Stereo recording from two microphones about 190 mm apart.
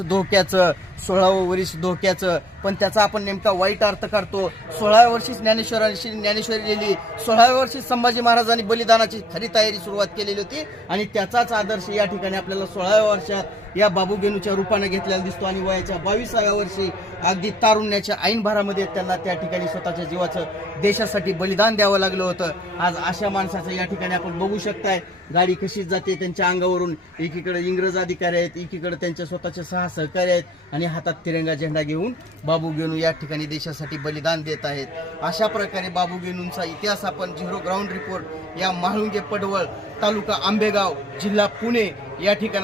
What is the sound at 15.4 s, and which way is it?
Speech, 55° left (ahead or behind).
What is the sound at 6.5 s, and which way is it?
A man's voice, 20° left (ahead or behind).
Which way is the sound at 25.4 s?
65° left (ahead or behind).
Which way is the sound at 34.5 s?
20° right (ahead or behind).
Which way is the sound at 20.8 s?
10° right (ahead or behind).